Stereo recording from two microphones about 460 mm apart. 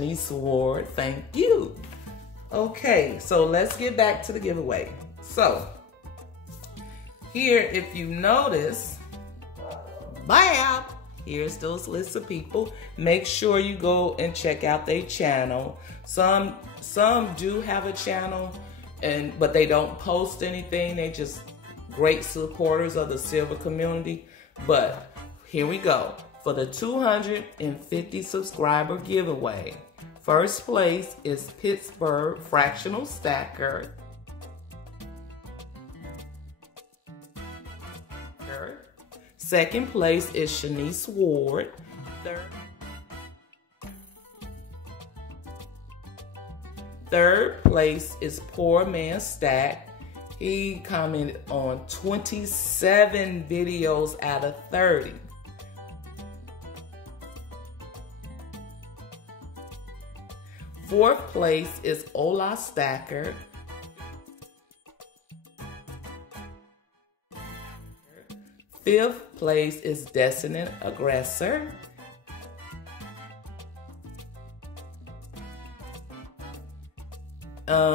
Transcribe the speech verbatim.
Sword, thank you. Okay, so let's get back to the giveaway. So here, if you notice, bam, here's those lists of people. Make sure you go and check out their channel. Some some do have a channel, and but they don't post anything. They just great supporters of the silver community. But here we go. For the two hundred fifty subscriber giveaway, first place is Pittsburgh Fractional Stacker. Second place is Shanice Ward. Third, Third place is Poor Man Stack. He commented on twenty-seven videos out of thirty. Fourth place is Ola Stacker. Fifth place is Destined Aggressor. Um,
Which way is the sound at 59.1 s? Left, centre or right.
Left.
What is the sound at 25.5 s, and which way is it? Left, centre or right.
Speech, centre.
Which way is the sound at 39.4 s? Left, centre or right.
Centre.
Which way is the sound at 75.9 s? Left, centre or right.
Left.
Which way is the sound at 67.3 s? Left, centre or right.
Left.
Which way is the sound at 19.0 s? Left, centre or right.
Centre.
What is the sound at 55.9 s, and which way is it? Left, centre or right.
Music, left.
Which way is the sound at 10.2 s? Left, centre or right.
Centre.